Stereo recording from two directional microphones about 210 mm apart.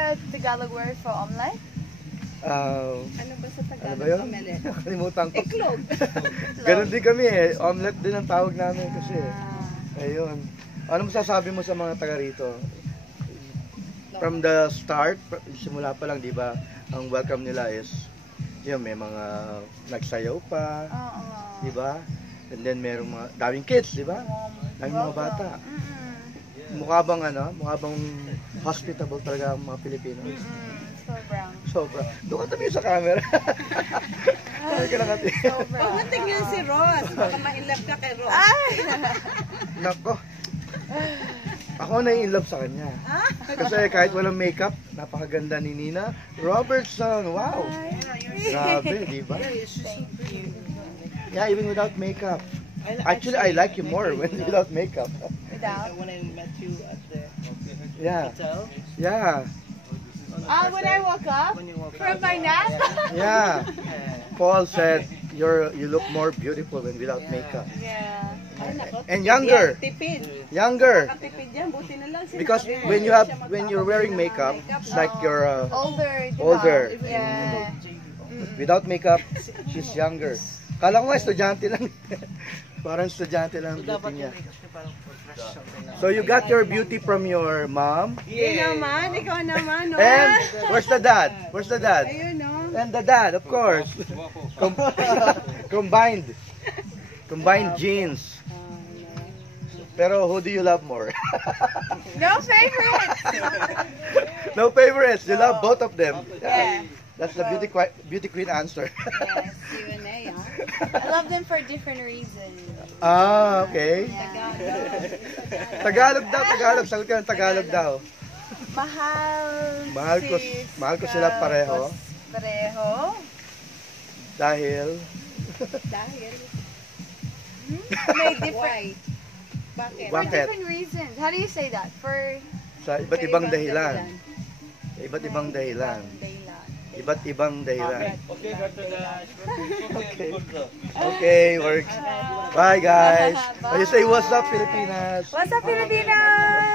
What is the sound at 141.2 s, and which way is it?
A man's voice, centre (ahead or behind).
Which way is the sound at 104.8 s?
Centre (ahead or behind).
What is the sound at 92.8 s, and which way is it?
Speech, centre (ahead or behind).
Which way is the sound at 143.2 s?
25° right (ahead or behind).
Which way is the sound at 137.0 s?
Centre (ahead or behind).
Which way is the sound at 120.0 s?
5° left (ahead or behind).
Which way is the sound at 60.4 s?
30° right (ahead or behind).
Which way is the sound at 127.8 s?
5° left (ahead or behind).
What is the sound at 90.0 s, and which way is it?
Speech, 5° right (ahead or behind).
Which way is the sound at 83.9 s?
20° left (ahead or behind).